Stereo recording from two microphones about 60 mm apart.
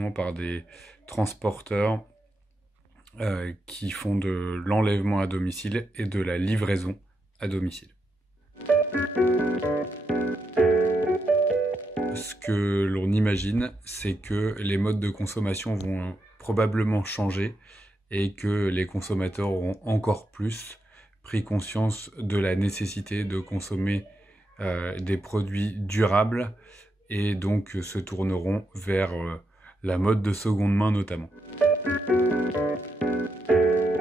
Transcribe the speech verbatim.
par des transporteurs euh, qui font de l'enlèvement à domicile et de la livraison à domicile. Ce que l'on imagine, c'est que les modes de consommation vont probablement changer et que les consommateurs auront encore plus pris conscience de la nécessité de consommer euh, des produits durables et donc se tourneront vers euh, la mode de seconde main notamment.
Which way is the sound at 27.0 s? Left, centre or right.
Left.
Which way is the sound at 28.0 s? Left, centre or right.
Left.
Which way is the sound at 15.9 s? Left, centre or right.
Left.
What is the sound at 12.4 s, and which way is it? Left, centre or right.
Speech, left.